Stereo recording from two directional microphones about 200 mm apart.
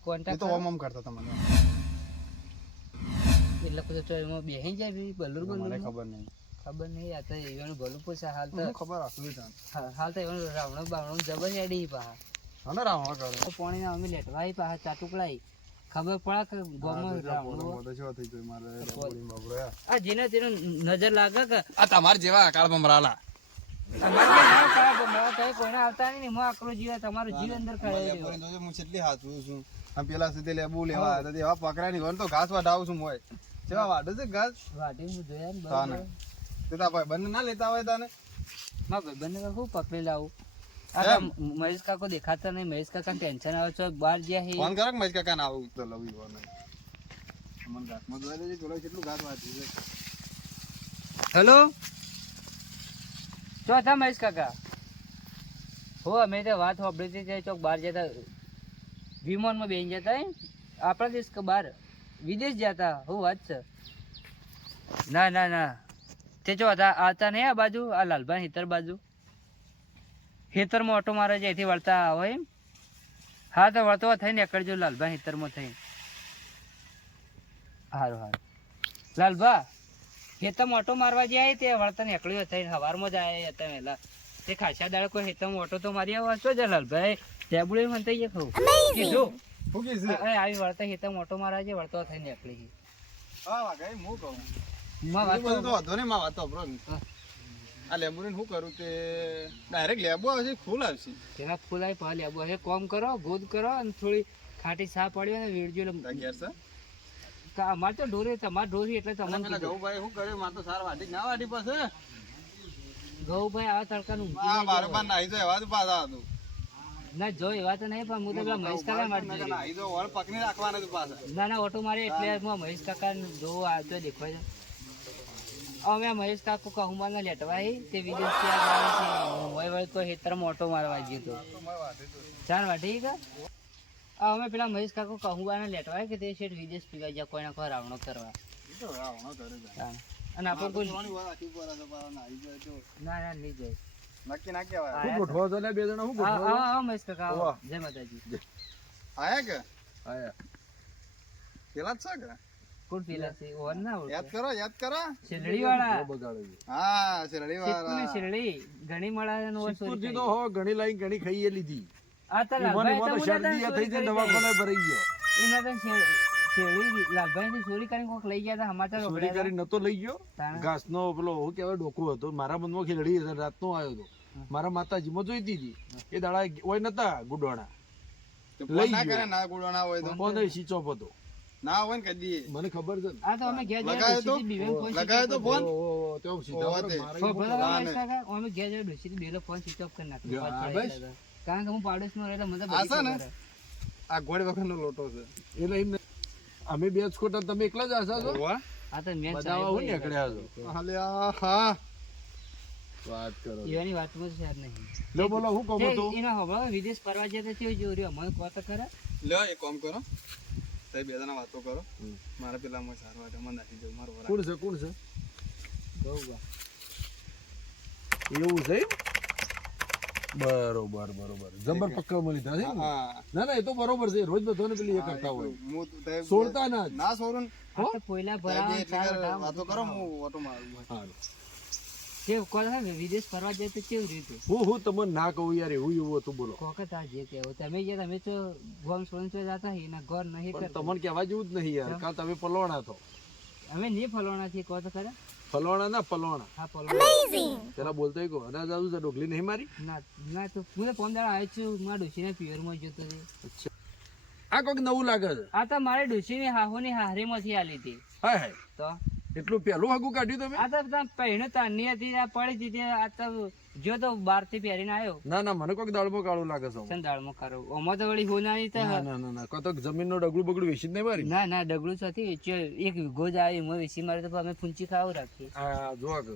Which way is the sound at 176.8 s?
Centre (ahead or behind).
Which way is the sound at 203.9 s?
25° left (ahead or behind).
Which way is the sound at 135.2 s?
40° left (ahead or behind).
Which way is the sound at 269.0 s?
20° left (ahead or behind).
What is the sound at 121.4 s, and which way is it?
Speech, 40° left (ahead or behind).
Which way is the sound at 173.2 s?
25° left (ahead or behind).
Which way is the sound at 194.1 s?
30° left (ahead or behind).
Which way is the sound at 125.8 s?
45° left (ahead or behind).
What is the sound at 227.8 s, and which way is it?
Speech, 30° left (ahead or behind).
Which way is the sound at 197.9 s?
5° left (ahead or behind).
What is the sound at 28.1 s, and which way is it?
Speech, 40° right (ahead or behind).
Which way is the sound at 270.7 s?
5° right (ahead or behind).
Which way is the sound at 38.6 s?
Centre (ahead or behind).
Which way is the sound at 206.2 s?
45° left (ahead or behind).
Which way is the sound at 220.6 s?
30° left (ahead or behind).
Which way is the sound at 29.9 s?
15° right (ahead or behind).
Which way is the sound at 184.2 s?
35° left (ahead or behind).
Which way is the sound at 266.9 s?
35° left (ahead or behind).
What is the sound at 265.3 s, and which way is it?
Speech, 10° right (ahead or behind).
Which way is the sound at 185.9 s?
15° left (ahead or behind).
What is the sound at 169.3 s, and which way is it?
Speech, 5° right (ahead or behind).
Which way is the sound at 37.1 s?
25° left (ahead or behind).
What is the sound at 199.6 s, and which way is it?
Speech, 15° left (ahead or behind).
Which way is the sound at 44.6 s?
Centre (ahead or behind).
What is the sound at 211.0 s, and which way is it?
Speech, 30° left (ahead or behind).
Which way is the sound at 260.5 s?
30° left (ahead or behind).